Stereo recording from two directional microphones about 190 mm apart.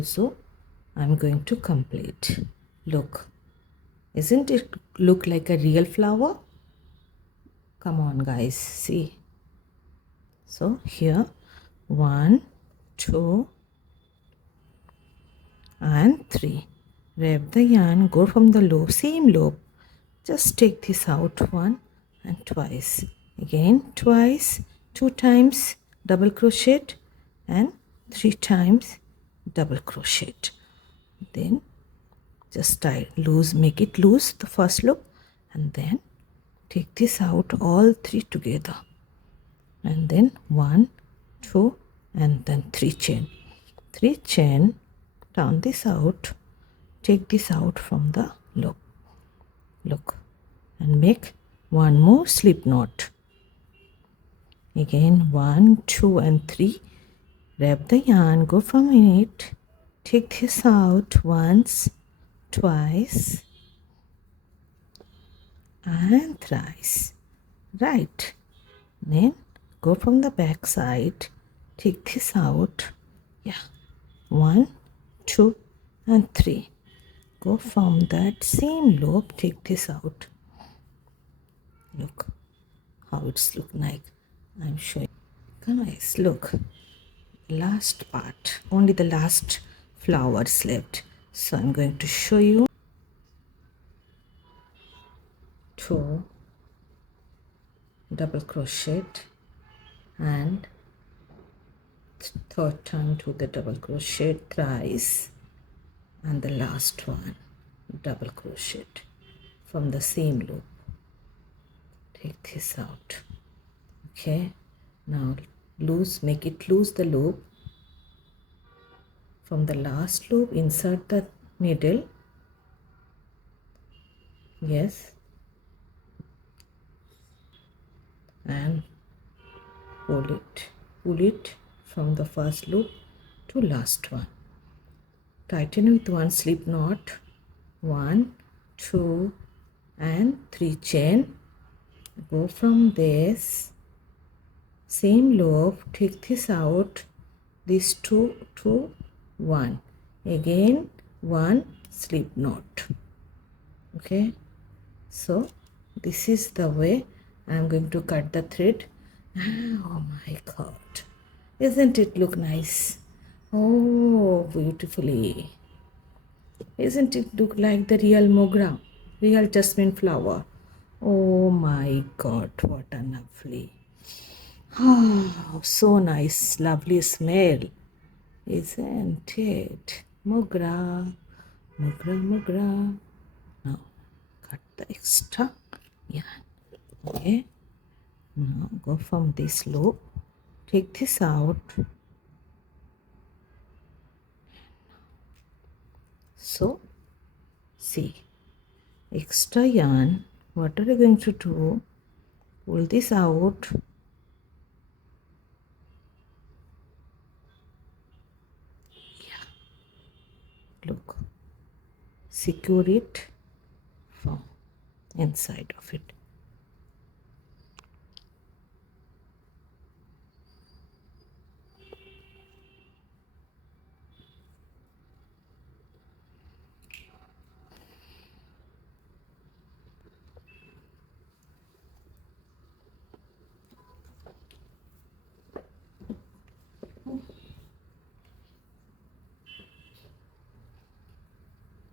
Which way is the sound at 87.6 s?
45° left (ahead or behind).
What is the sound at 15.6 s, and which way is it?
A woman's voice, 55° left (ahead or behind).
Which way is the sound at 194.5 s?
50° left (ahead or behind).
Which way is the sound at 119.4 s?
50° left (ahead or behind).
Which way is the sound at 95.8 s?
50° left (ahead or behind).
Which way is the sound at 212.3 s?
50° left (ahead or behind).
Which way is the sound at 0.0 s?
45° left (ahead or behind).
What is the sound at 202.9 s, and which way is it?
Speech, 50° left (ahead or behind).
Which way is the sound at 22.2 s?
55° left (ahead or behind).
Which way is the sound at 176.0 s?
50° left (ahead or behind).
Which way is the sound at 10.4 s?
45° left (ahead or behind).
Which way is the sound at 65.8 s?
50° left (ahead or behind).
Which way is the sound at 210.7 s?
50° left (ahead or behind).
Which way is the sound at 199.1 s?
45° left (ahead or behind).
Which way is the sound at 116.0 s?
50° left (ahead or behind).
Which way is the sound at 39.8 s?
50° left (ahead or behind).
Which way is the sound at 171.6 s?
45° left (ahead or behind).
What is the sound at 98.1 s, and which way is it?
Speech, 50° left (ahead or behind).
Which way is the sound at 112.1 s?
50° left (ahead or behind).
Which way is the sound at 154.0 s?
50° left (ahead or behind).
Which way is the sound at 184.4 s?
50° left (ahead or behind).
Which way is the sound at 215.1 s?
55° left (ahead or behind).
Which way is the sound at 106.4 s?
50° left (ahead or behind).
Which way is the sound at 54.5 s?
50° left (ahead or behind).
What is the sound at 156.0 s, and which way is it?
A woman's voice, 55° left (ahead or behind).